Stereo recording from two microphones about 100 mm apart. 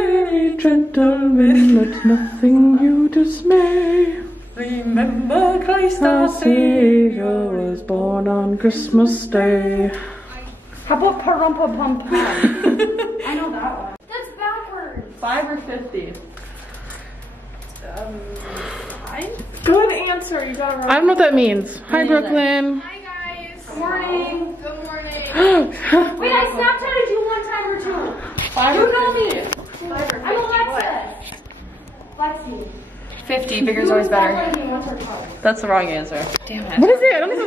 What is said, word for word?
Any gentle wind, let nothing you dismay. Remember Christ our Saviour was born on Christmas Day. How about Parumpa Pum Pum? I know that one. That's backwards. Five or fifty? Um, five? Good answer. You got it right. I don't know what that means. Hi, Brooklyn. Hi, guys. Good morning. Good morning. Wait, I Snapchatted you one time or two. Five you or know fifty? Me. Five or I'm Alexis. Lexi. fifty, bigger's always better. That's the wrong answer. Damn it. What is it? I don't even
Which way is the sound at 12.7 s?
20° left (ahead or behind).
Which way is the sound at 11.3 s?
60° left (ahead or behind).